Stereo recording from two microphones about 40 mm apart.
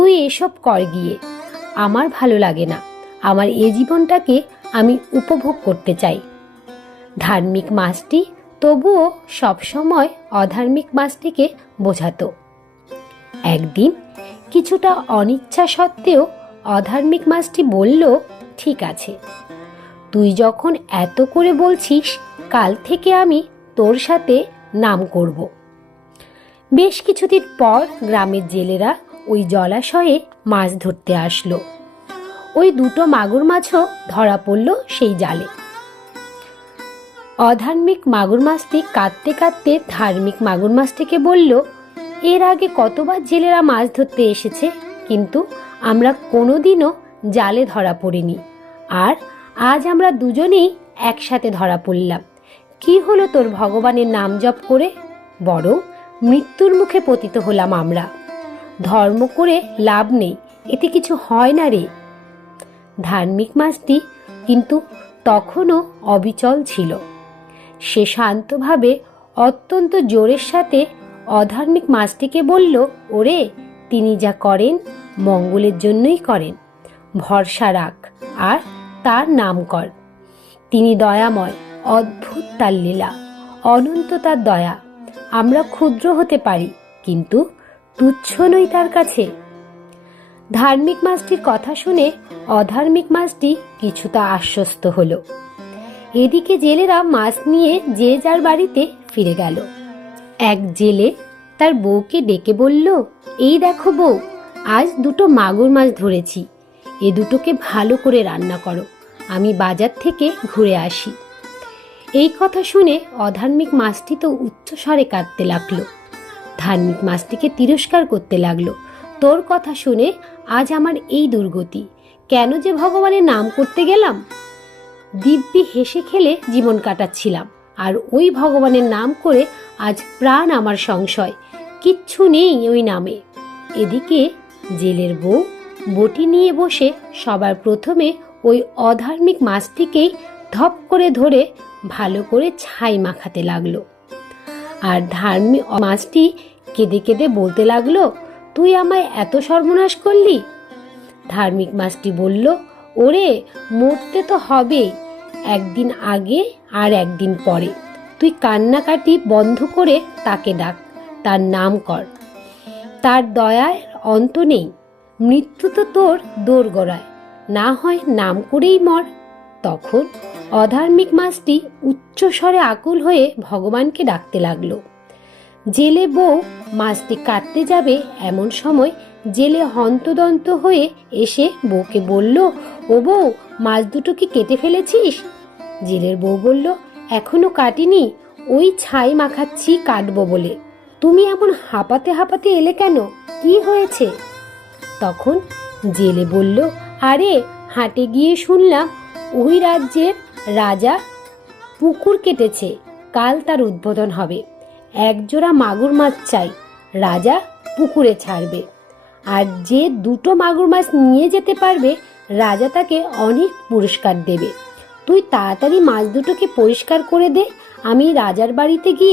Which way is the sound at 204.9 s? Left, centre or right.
Left.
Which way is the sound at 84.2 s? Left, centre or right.
Left.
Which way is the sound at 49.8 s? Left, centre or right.
Centre.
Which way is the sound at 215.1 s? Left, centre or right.
Left.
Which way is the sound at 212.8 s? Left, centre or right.
Left.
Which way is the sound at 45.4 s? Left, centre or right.
Centre.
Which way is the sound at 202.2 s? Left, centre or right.
Left.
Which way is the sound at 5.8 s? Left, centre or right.
Left.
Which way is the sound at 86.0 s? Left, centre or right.
Left.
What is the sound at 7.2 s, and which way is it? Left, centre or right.
A woman's voice, centre.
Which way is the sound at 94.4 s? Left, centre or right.
Left.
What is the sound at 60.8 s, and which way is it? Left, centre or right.
A woman's voice, centre.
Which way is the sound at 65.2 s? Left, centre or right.
Left.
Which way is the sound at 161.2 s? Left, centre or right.
Centre.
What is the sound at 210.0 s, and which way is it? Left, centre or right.
Speech, left.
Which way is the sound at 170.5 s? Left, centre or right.
Left.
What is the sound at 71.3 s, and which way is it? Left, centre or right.
Speech, left.